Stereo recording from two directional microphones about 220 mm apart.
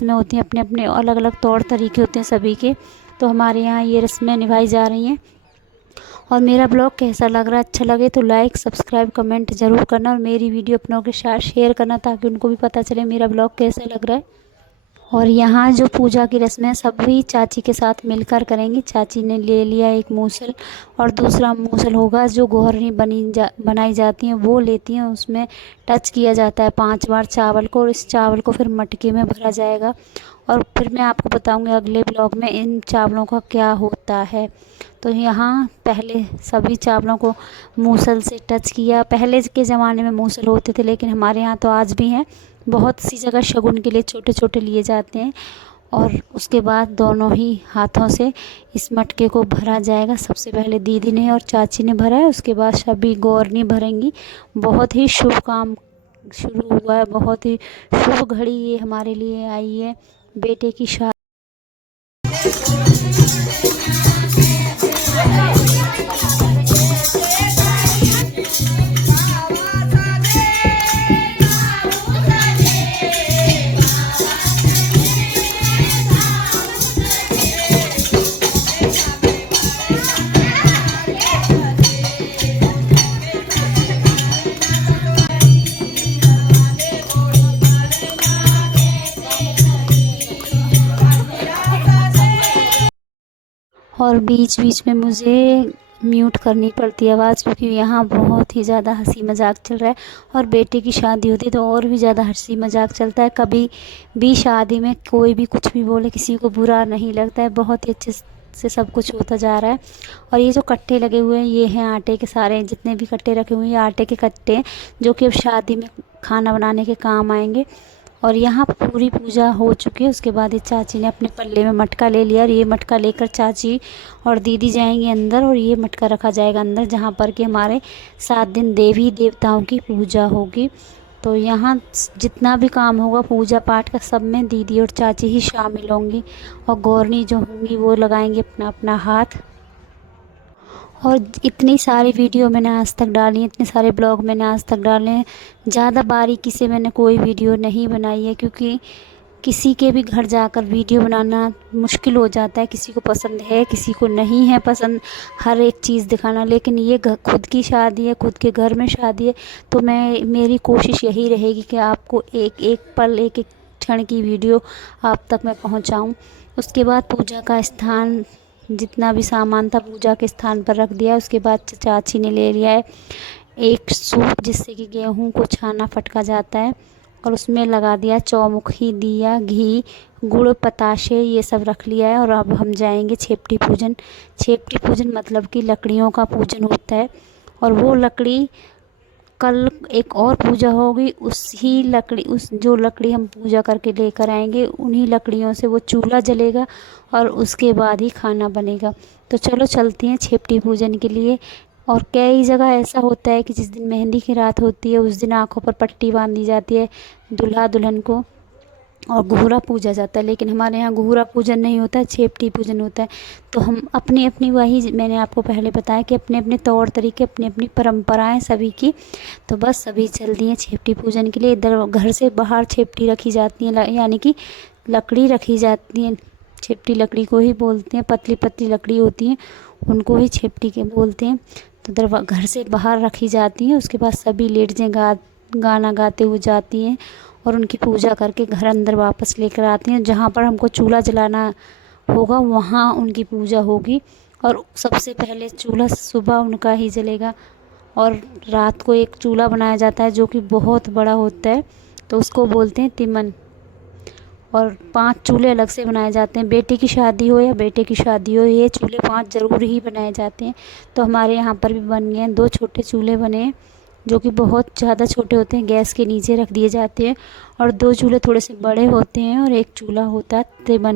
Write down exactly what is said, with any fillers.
में होती हैं, अपने अपने अलग अलग तौर तरीके होते हैं सभी के। तो हमारे यहाँ ये रस्में निभाई जा रही हैं। और मेरा ब्लॉग कैसा लग रहा है, अच्छा लगे तो लाइक सब्सक्राइब कमेंट ज़रूर करना और मेरी वीडियो अपनों के साथ शेयर करना ताकि उनको भी पता चले मेरा ब्लॉग कैसा लग रहा है। और यहाँ जो पूजा की रस्में सभी चाची के साथ मिलकर करेंगी। चाची ने ले लिया एक मूसल और दूसरा मूसल होगा जो गोहरनी बनी जा बनाई जाती हैं वो लेती हैं। उसमें टच किया जाता है पांच बार चावल को और इस चावल को फिर मटके में भरा जाएगा। और फिर मैं आपको बताऊंगी अगले ब्लॉग में इन चावलों का क्या होता है। तो यहाँ पहले सभी चावलों को मूसल से टच किया। पहले के ज़माने में मूसल होते थे लेकिन हमारे यहाँ तो आज भी हैं। बहुत सी जगह शगुन के लिए छोटे छोटे लिए जाते हैं। और उसके बाद दोनों ही हाथों से इस मटके को भरा जाएगा। सबसे पहले दीदी ने और चाची ने भरा है, उसके बाद सभी गौरनी भरेंगी। बहुत ही शुभ काम शुरू हुआ है, बहुत ही शुभ घड़ी ये हमारे लिए आई है। बेटे की शादी और बीच बीच में मुझे म्यूट करनी पड़ती है आवाज़ क्योंकि यहाँ बहुत ही ज़्यादा हंसी मजाक चल रहा है। और बेटे की शादी होती है तो और भी ज़्यादा हंसी मजाक चलता है। कभी भी शादी में कोई भी कुछ भी बोले किसी को बुरा नहीं लगता है। बहुत ही अच्छे से सब कुछ होता जा रहा है। और ये जो कट्टे लगे हुए हैं ये हैं आटे के, सारे जितने भी कट्टे रखे हुए हैं आटे के कट्टे हैं जो कि अब शादी में खाना बनाने के काम आएंगे। और यहाँ पूरी पूजा हो चुकी है। उसके बाद ये चाची ने अपने पल्ले में मटका ले लिया और ये मटका लेकर चाची और दीदी जाएंगे अंदर और ये मटका रखा जाएगा अंदर जहाँ पर कि हमारे सात दिन देवी देवताओं की पूजा होगी। तो यहाँ जितना भी काम होगा पूजा पाठ का सब में दीदी और चाची ही शामिल होंगी। और गौरनी जो होंगी वो लगाएंगे अपना अपना हाथ। और इतनी सारी वीडियो मैंने आज तक डाली, इतने सारे ब्लॉग मैंने आज तक डाले हैं। ज़्यादा बारीकी से मैंने कोई वीडियो नहीं बनाई है क्योंकि किसी के भी घर जाकर वीडियो बनाना मुश्किल हो जाता है। किसी को पसंद है किसी को नहीं है पसंद हर एक चीज़ दिखाना। लेकिन ये खुद की शादी है, खुद के घर में शादी है तो मैं मेरी कोशिश यही रहेगी कि आपको एक एक पल एक एक क्षण की वीडियो आप तक मैं पहुँचाऊँ। उसके बाद पूजा का स्थान जितना भी सामान था पूजा के स्थान पर रख दिया। उसके बाद चाची ने ले लिया है एक सूप जिससे कि गेहूं को छाना फटका जाता है और उसमें लगा दिया चौमुखी दिया, घी, गुड़, पताशे ये सब रख लिया है। और अब हम जाएंगे छेपटी पूजन। छेपटी पूजन मतलब कि लकड़ियों का पूजन होता है। और वो लकड़ी कल एक और पूजा होगी, उसी लकड़ी उस जो लकड़ी हम पूजा करके लेकर आएंगे उन्हीं लकड़ियों से वो चूल्हा जलेगा और उसके बाद ही खाना बनेगा। तो चलो चलते हैं छेपटी पूजन के लिए। और कई जगह ऐसा होता है कि जिस दिन मेहंदी की रात होती है उस दिन आँखों पर पट्टी बांधी जाती है दूल्हा दुल्हन को और घूरा पूजा जाता है। लेकिन हमारे यहाँ घूरा पूजन नहीं होता है, छेपटी पूजन होता है। तो हम अपनी अपनी वही मैंने आपको पहले बताया कि अपने अपने तौर तरीके अपनी अपनी परंपराएं सभी की। तो बस सभी चल दिए छेपटी पूजन के लिए। इधर घर से बाहर छेपटी रखी जाती है यानी कि लकड़ी रखी जाती है। छेपटी लकड़ी को ही बोलते हैं, पतली पतली लकड़ी होती हैं उनको ही छेपटी के बोलते हैं। तो इधर घर से बाहर रखी जाती हैं। उसके बाद सभी लेडीज़ें गा गाना गाते हुए जाती हैं और उनकी पूजा करके घर अंदर वापस लेकर आती हैं। जहाँ पर हमको चूल्हा जलाना होगा वहाँ उनकी पूजा होगी। और सबसे पहले चूल्हा सुबह उनका ही जलेगा और रात को एक चूल्हा बनाया जाता है जो कि बहुत बड़ा होता है तो उसको बोलते हैं तिमन। और पांच चूल्हे अलग से बनाए जाते हैं। बेटे की शादी हो या बेटे की शादी हो ये चूल्हे पांच ज़रूर ही बनाए जाते हैं। तो हमारे यहाँ पर भी बन गए हैं, दो छोटे चूल्हे बने हैं जो कि बहुत ज़्यादा छोटे होते हैं, गैस के नीचे रख दिए जाते हैं। और दो चूल्हे थोड़े से बड़े होते हैं और एक चूल्हा होता है तिमन।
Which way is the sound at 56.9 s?
45° right (ahead or behind).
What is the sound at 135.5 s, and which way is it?
A woman's voice, 45° right (ahead or behind).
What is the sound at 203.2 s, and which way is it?
A woman's voice, 40° right (ahead or behind).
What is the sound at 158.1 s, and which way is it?
Speech, 45° right (ahead or behind).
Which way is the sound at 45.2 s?
45° right (ahead or behind).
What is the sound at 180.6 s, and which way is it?
Speech, 45° right (ahead or behind).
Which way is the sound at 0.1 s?
45° right (ahead or behind).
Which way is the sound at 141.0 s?
45° right (ahead or behind).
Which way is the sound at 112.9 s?
45° right (ahead or behind).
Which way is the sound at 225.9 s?
45° right (ahead or behind).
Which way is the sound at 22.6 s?
45° right (ahead or behind).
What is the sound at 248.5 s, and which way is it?
A woman's voice, 40° right (ahead or behind).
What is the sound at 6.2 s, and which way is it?
A woman's voice, 45° right (ahead or behind).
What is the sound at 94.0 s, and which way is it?
Speech, 45° right (ahead or behind).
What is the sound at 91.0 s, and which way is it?
Music, 35° left (ahead or behind).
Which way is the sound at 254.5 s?
40° right (ahead or behind).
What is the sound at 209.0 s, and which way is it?
A woman's voice, 45° right (ahead or behind).